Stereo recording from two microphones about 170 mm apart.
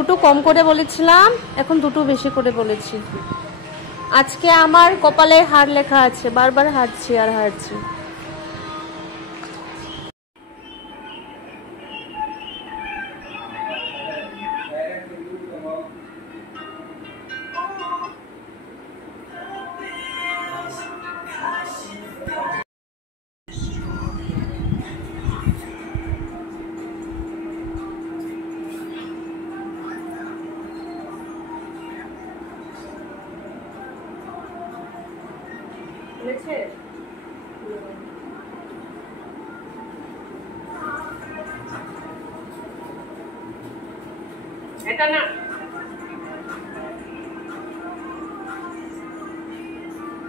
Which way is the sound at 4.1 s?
30° left (ahead or behind).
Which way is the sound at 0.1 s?
35° left (ahead or behind).